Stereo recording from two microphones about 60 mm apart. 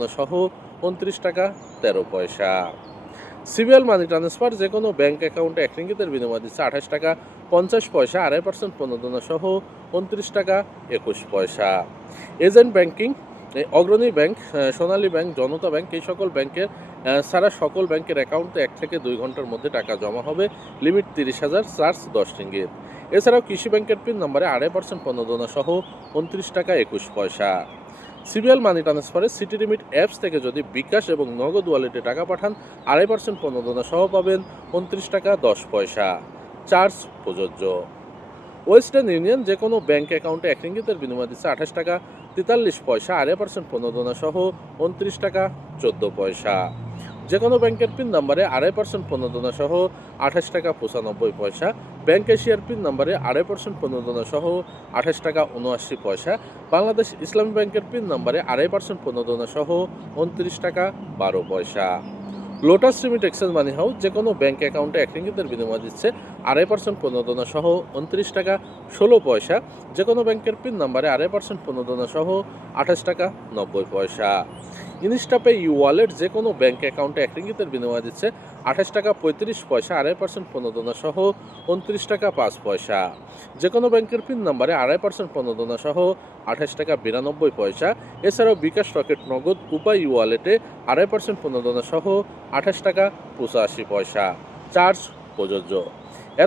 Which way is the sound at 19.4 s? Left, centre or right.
Right.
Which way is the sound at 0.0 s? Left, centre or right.
Right.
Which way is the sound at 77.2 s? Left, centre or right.
Right.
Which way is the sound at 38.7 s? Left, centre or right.
Right.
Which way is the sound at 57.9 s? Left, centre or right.
Right.